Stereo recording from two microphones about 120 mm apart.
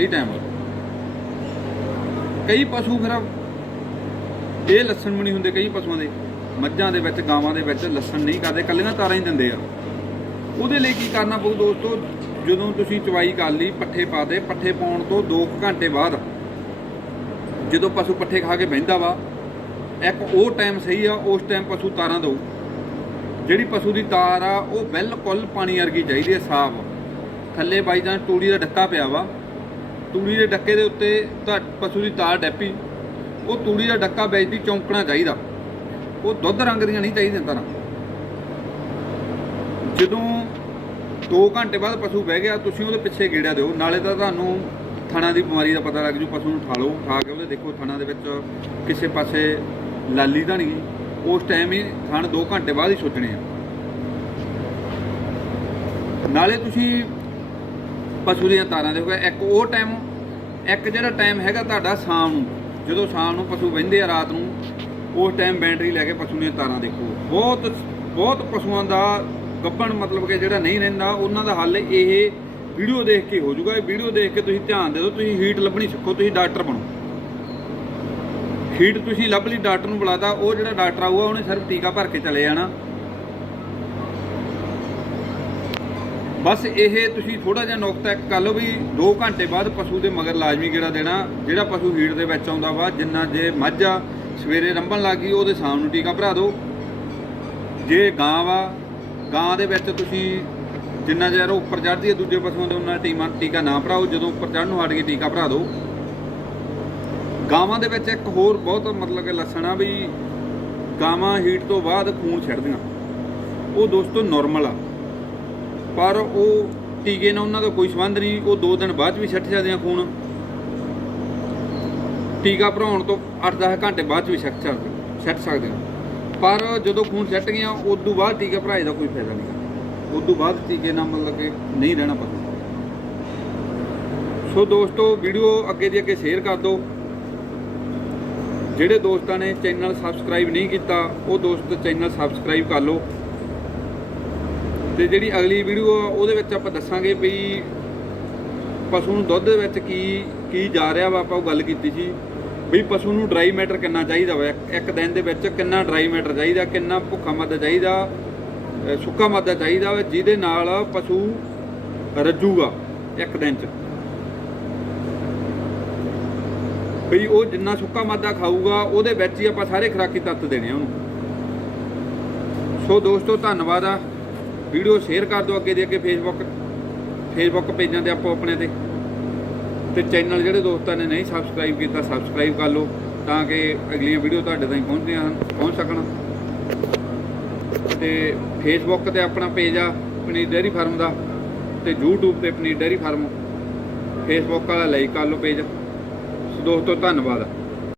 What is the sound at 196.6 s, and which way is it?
Speech, 10° left (ahead or behind).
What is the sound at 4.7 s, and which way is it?
Speech, 15° left (ahead or behind).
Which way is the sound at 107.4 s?
5° left (ahead or behind).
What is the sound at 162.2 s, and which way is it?
Speech, 10° left (ahead or behind).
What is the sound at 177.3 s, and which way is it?
Speech, 10° left (ahead or behind).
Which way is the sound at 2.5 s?
10° left (ahead or behind).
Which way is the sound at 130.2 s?
25° left (ahead or behind).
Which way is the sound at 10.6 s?
20° left (ahead or behind).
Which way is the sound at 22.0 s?
15° left (ahead or behind).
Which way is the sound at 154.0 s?
10° left (ahead or behind).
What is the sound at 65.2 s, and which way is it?
A man's voice, 15° left (ahead or behind).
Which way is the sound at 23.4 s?
15° left (ahead or behind).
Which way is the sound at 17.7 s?
20° left (ahead or behind).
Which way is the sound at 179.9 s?
10° left (ahead or behind).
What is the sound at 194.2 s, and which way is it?
Speech, 10° left (ahead or behind).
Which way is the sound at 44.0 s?
15° left (ahead or behind).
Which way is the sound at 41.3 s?
10° left (ahead or behind).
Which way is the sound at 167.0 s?
10° left (ahead or behind).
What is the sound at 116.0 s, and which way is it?
Speech, 15° left (ahead or behind).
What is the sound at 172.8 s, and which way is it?
Speech, 10° left (ahead or behind).